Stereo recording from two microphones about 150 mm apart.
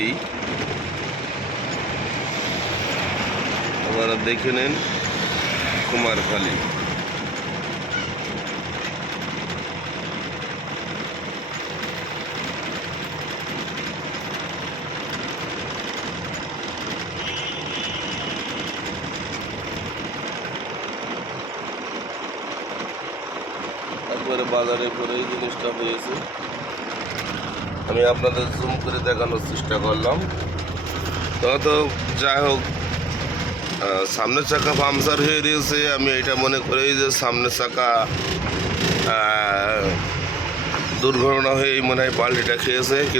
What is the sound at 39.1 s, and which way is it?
Speech, 15° left (ahead or behind).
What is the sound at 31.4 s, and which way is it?
Speech, 10° left (ahead or behind).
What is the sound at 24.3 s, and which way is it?
Speech, 25° right (ahead or behind).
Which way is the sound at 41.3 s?
20° left (ahead or behind).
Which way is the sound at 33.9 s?
25° left (ahead or behind).